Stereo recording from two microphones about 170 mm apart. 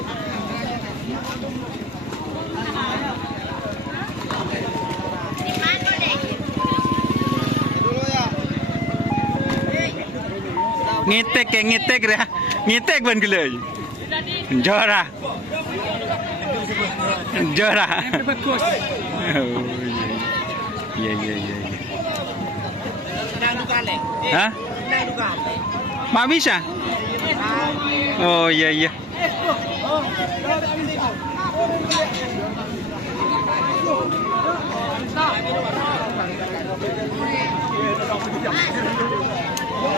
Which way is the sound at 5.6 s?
80° right.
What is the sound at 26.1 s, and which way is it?
Speech, centre (ahead or behind).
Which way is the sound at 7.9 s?
65° right (ahead or behind).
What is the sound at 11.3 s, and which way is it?
Speech, 10° right (ahead or behind).